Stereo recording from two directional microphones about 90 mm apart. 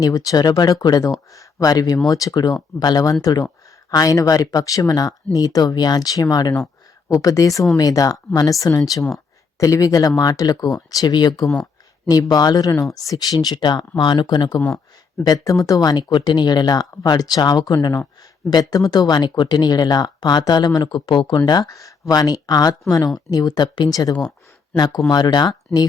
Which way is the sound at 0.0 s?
40° left (ahead or behind).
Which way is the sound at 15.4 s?
40° left (ahead or behind).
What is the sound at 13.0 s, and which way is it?
Speech, 45° left (ahead or behind).